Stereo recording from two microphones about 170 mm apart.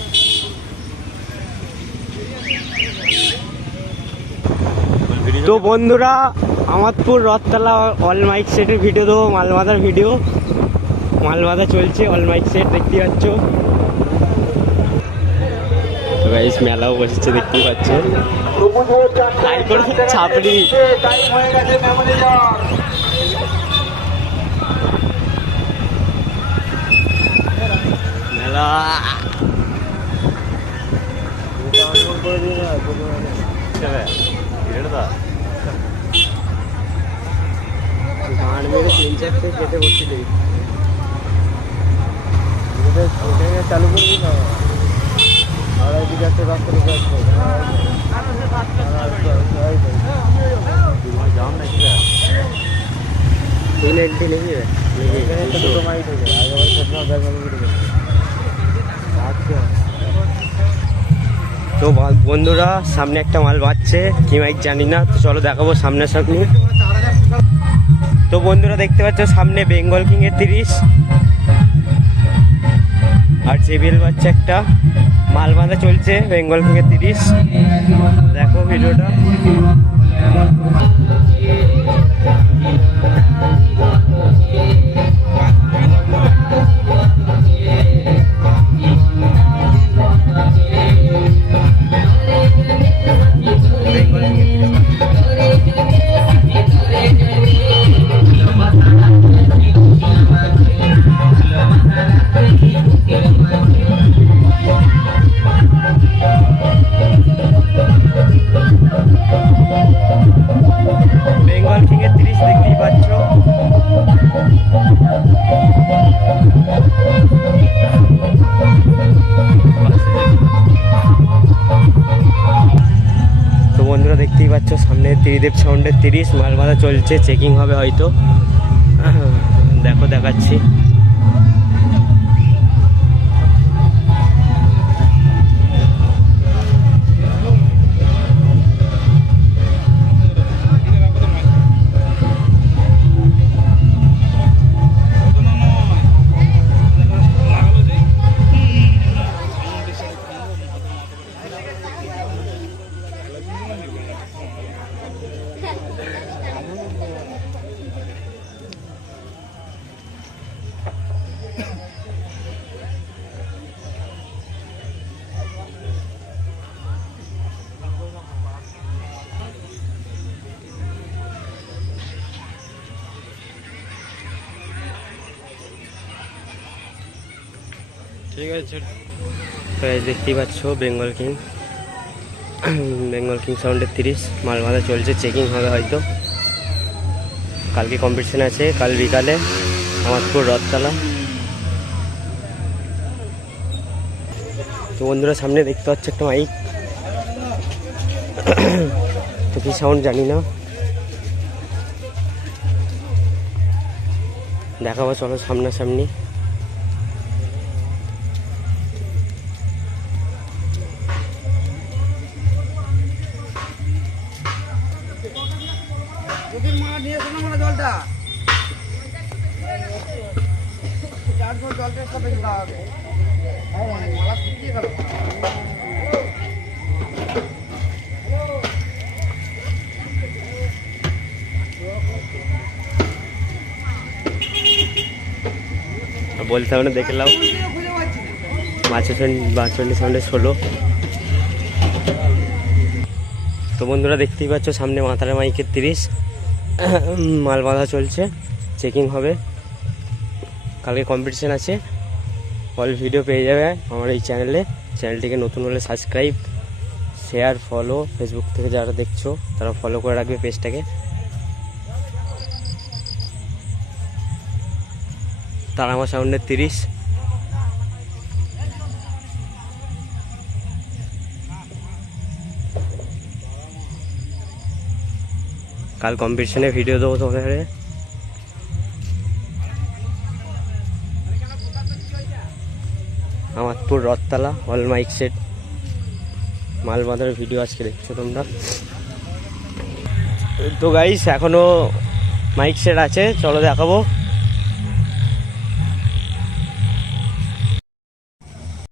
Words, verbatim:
তো বন্ধুরা, Amadpur Rathtala all mic সেটের ভিডিও দেবো, মালবাঁধার ভিডিও। মালবাঁধা চলছে, অল মাইক সেট দেখতে পাচ্ছ। তো গাইস মেলাও বসেছে দেখতে পাচ্ছ। ছাপড়ি মেলা গান মেরে তিন চারটে কেটে বসছিল, চালু করবি না। আড়াই দিকে একটা রাস্তা জাম নাকি দুটো মাইক হয়ে যায়। আচ্ছা তো বন্ধুরা, সামনে একটা মাল বাজছে, কি মাইক জানি না, তো চলো দেখাবো সামনাসামনি। তো বন্ধুরা দেখতে পাচ্ছ সামনে বেঙ্গল কিং এর তিরিশ আর জেবিএল বাজছে একটা। মাল বাঁধা চলছে বেঙ্গল কিং এর তিরিশ, দেখো ভিডিওটা। বেঙ্গল কিং এর তিরিশ দেখতেই পাচ্ছ। তো বন্ধুরা দেখতেই পাচ্ছ সামনে ত্রিদেব সাউন্ডের তিরিশ, মাল বাঁধা চলছে, চেকিং হবে হয়তো, দেখো দেখাচ্ছি। ঠিক আছে, দেখতেই পাচ্ছ বেঙ্গল কিং, বেঙ্গল কিং সাউন্ডের তিরিশ, মাল বাঁধা চলছে, চেকিং হবে হয়তো। কালকে কম্পিটিশন আছে, কাল বিকালে আমাদপুর রথতলা। তো বন্ধুরা সামনে দেখতে পাচ্ছ একটা মাইক, তো কি সাউন্ড জানি না, দেখাবো চলো সামনাসামনি। বলতে হবে না, দেখলাম বাচন্ডী সাউন্ডে ষোলো। তো বন্ধুরা দেখতেই পাচ্ছ সামনে মাথারা মাইকের তিরিশ, মাল বাঁধা চলছে, চেকিং হবে, কালকে কম্পিটিশন আছে। অল ভিডিও পেয়ে যাবে আমার এই চ্যানেলে। চ্যানেলটিকে নতুন হলে সাবস্ক্রাইব, শেয়ার, ফলো, ফেসবুক থেকে যারা দেখছো তারা ফলো করে রাখবে পেজটাকে। তারামা সাউন্ডের তিরিশ, কাল কম্পিটিশনে ভিডিও দেবো তোমাদের। Amadpur Rathtala all mic set, মাল বাঁধার ভিডিও আজকে দেখছো তোমরা। তো গাইস এখনো মাইক সেট আছে, চলো দেখাবো।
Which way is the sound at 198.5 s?
5° right (ahead or behind).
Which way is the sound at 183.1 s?
Centre (ahead or behind).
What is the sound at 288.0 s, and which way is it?
Speech, 10° right (ahead or behind).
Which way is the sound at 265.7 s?
Centre (ahead or behind).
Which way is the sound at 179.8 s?
10° left (ahead or behind).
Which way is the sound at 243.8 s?
5° right (ahead or behind).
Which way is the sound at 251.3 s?
Centre (ahead or behind).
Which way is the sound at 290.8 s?
10° left (ahead or behind).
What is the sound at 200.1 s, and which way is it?
Speech, 5° right (ahead or behind).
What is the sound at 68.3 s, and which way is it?
Speech, centre (ahead or behind).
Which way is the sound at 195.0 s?
5° left (ahead or behind).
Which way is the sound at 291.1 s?
5° right (ahead or behind).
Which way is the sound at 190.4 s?
Centre (ahead or behind).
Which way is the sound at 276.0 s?
Centre (ahead or behind).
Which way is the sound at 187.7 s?
Centre (ahead or behind).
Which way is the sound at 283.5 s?
10° right (ahead or behind).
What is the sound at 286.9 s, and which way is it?
Speech, 20° right (ahead or behind).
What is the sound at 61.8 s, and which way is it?
Speech, 15° right (ahead or behind).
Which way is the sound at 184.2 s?
Centre (ahead or behind).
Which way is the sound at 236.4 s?
5° right (ahead or behind).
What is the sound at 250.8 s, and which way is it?
Speech, 15° right (ahead or behind).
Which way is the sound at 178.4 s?
35° right (ahead or behind).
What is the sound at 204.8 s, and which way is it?
Speech, 10° right (ahead or behind).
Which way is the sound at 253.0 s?
15° right (ahead or behind).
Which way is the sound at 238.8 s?
10° right (ahead or behind).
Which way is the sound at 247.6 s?
5° right (ahead or behind).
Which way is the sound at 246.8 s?
20° right (ahead or behind).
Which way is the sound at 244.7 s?
Centre (ahead or behind).